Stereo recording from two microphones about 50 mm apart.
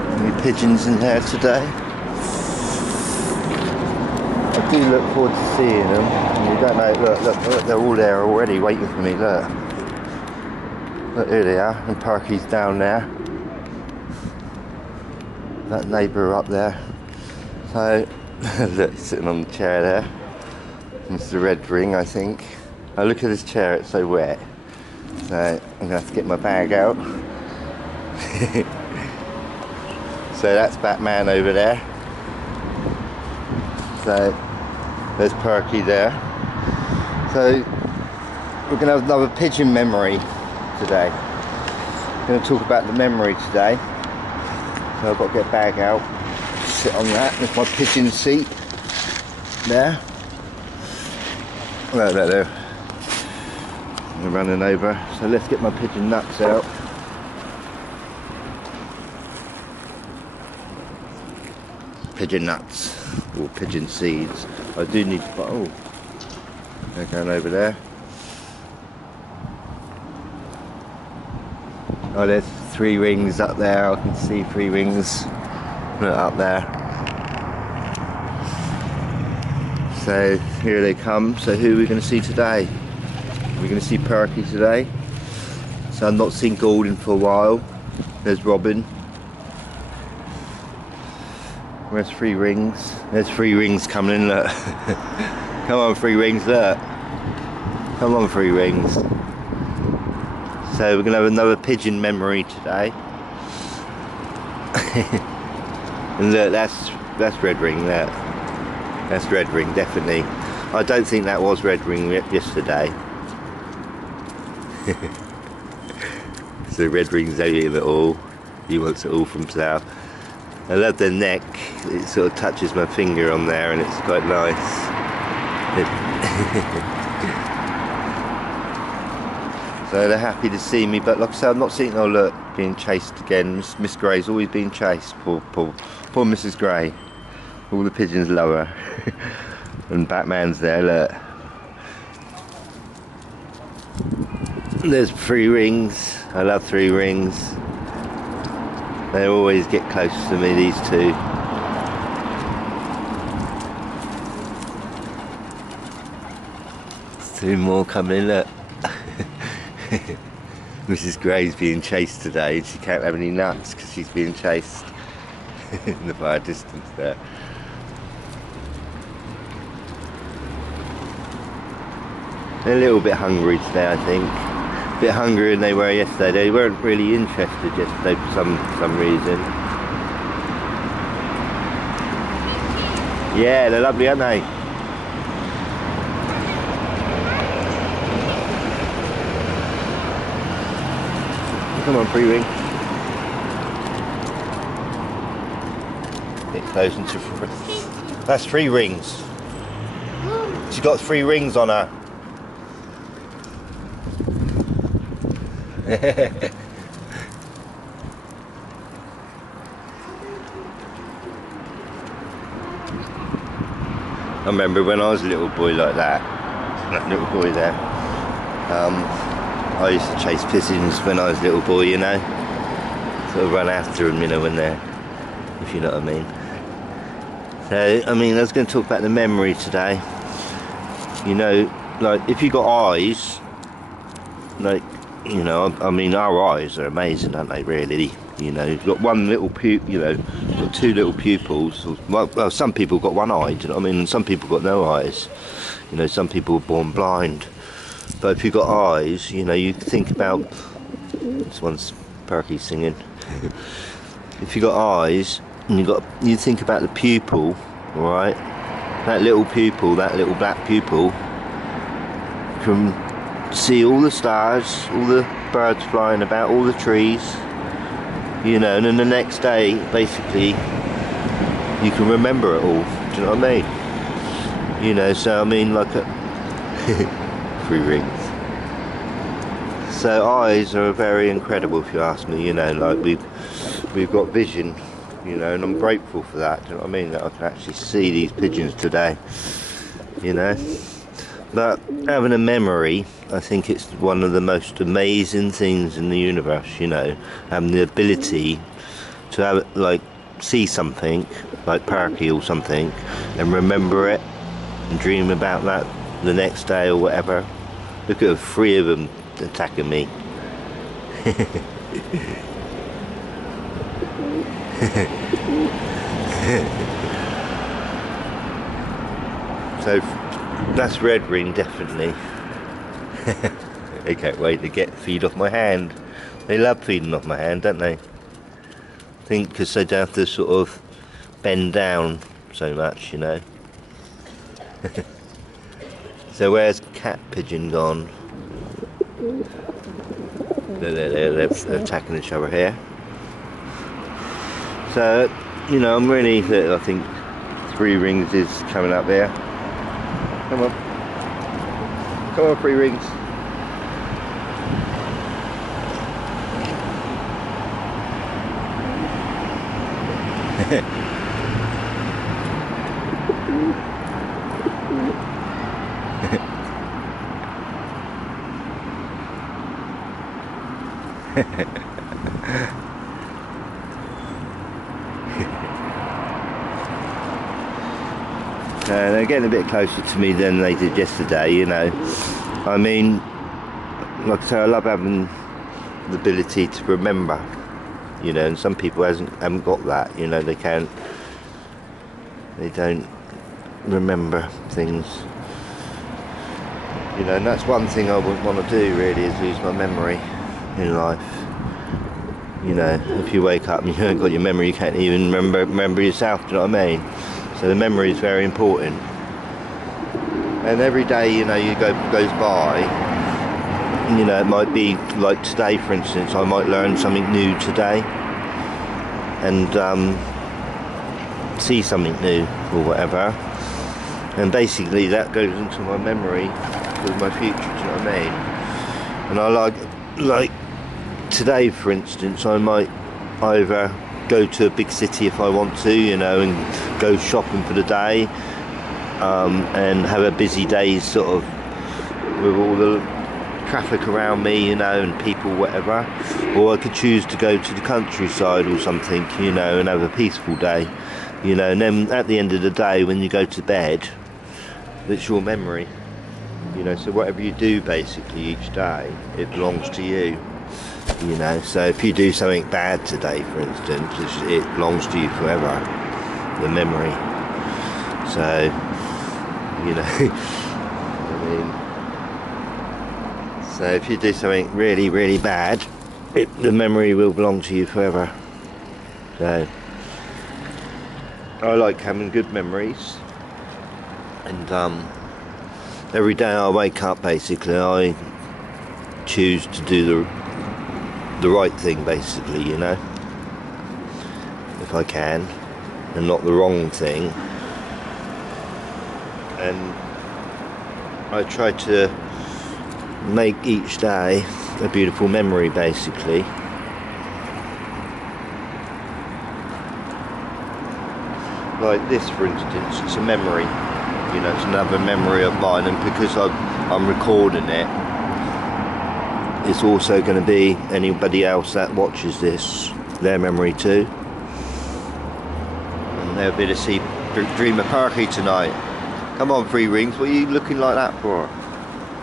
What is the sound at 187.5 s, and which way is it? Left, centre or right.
Vehicle, centre.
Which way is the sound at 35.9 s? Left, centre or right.
Centre.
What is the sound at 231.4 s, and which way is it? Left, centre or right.
Speech, right.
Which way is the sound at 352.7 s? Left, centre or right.
Centre.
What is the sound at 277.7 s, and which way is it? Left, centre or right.
Speech, centre.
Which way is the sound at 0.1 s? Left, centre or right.
Centre.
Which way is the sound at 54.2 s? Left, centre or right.
Centre.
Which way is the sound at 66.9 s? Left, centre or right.
Right.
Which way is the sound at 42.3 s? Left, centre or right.
Left.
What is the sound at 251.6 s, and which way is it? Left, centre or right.
Speech, centre.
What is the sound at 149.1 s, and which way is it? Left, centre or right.
Speech, right.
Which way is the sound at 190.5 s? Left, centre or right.
Centre.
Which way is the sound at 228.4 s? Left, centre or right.
Centre.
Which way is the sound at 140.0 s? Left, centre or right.
Right.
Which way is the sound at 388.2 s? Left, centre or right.
Centre.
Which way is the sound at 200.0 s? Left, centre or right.
Centre.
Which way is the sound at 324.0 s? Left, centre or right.
Centre.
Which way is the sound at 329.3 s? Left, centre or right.
Centre.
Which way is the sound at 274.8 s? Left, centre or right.
Centre.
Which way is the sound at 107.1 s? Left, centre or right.
Right.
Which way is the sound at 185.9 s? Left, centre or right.
Centre.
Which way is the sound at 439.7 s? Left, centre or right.
Centre.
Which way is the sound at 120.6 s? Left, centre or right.
Centre.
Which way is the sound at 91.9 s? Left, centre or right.
Centre.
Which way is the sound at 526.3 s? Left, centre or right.
Centre.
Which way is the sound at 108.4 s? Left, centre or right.
Centre.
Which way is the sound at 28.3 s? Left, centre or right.
Centre.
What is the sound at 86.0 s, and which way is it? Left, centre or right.
Speech, centre.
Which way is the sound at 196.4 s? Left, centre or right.
Centre.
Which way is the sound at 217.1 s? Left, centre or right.
Centre.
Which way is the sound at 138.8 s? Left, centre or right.
Right.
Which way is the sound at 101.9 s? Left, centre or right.
Centre.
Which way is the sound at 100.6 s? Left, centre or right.
Right.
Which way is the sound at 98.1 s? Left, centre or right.
Centre.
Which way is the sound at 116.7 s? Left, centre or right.
Centre.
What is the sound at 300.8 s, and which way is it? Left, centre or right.
Speech, centre.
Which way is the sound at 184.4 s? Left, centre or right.
Centre.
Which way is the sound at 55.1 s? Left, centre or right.
Centre.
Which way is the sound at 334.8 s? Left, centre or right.
Centre.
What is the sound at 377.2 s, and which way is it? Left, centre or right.
Vehicle, centre.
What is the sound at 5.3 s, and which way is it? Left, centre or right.
Speech, right.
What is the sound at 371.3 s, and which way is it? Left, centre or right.
Speech, right.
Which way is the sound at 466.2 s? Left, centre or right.
Centre.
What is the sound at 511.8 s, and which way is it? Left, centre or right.
Speech, centre.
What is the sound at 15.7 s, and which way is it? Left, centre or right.
Speech, centre.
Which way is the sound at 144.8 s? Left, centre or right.
Right.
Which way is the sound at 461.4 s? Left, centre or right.
Centre.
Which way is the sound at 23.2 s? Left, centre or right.
Centre.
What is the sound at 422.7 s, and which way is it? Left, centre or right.
Speech, centre.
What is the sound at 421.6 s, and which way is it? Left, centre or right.
Speech, right.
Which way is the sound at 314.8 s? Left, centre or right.
Centre.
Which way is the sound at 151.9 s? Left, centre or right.
Centre.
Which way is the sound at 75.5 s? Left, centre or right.
Centre.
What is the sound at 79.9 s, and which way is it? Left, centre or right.
Speech, centre.